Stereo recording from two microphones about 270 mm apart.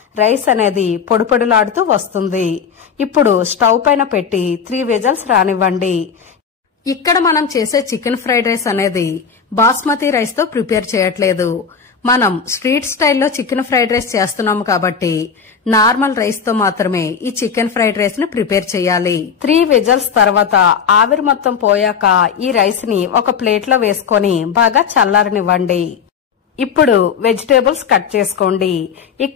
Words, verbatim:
Rice అనేది పొడి పొడిలాడుతూ వస్తుంది. ఇప్పుడు స్టవ్ పైన పెట్టి త్రీ విజిల్స్ రానివ్వండి. ఇక్కడ మనం చేసే చికెన్ ఫ్రైడ్ రైస్ అనేది బాస్మతి రైస్ తో ప్రిపేర్ చేయట్లేదు. మనం స్ట్రీట్ స్టైల్లో చికెన్ ఫ్రైడ్ రైస్ చేస్తున్నాము కాబట్టి నార్మల్ రైస్ తో మాత్రమే ఈ చికెన్ ఫ్రైడ్ రైస్ ని ప్రిపేర్ చేయాలి. త్రీ విజిల్స్ తర్వాత ఆవిరి మొత్తం పోయాక ఈ రైస్ ని ఒక ప్లేట్ లో వేసుకొని బాగా చల్లారనివ్వండి. ఇప్పుడు వెజిటేబుల్స్ కట్ చేసుకోండి.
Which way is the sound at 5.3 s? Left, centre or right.
Left.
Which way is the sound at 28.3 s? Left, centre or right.
Left.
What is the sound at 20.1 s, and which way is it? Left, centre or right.
A woman's voice, left.